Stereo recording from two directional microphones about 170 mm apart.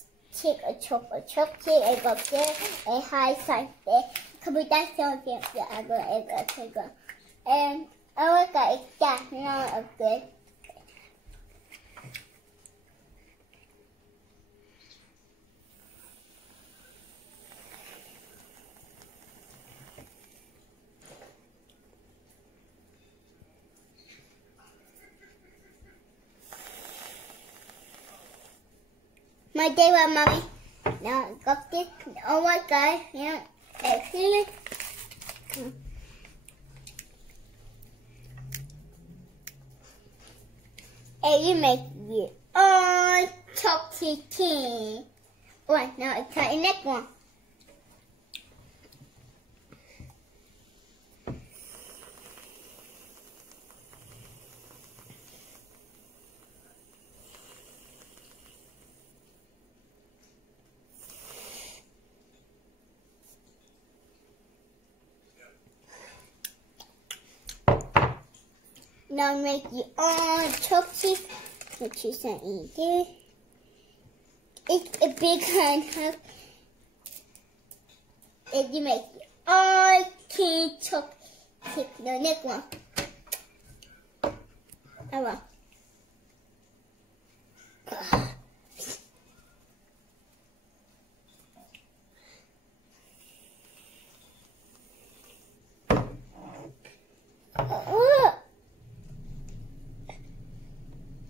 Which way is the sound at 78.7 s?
5° right (ahead or behind).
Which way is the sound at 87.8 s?
5° right (ahead or behind).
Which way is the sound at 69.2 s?
15° right (ahead or behind).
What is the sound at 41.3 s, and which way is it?
A child's voice, 5° right (ahead or behind).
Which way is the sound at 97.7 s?
10° right (ahead or behind).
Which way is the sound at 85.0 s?
Centre (ahead or behind).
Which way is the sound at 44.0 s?
10° right (ahead or behind).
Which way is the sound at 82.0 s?
5° right (ahead or behind).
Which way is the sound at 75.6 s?
30° right (ahead or behind).